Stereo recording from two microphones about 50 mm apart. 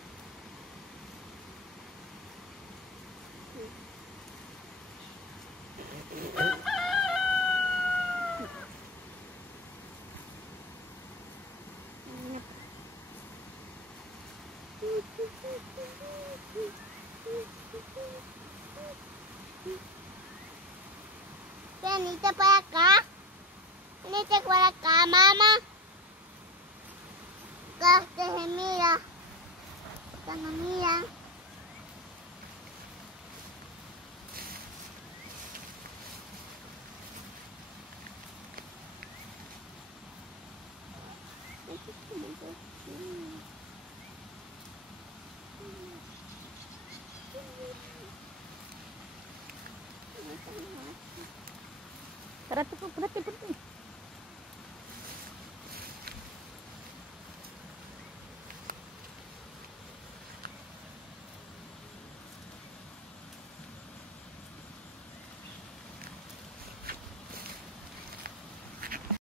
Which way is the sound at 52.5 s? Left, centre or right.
Right.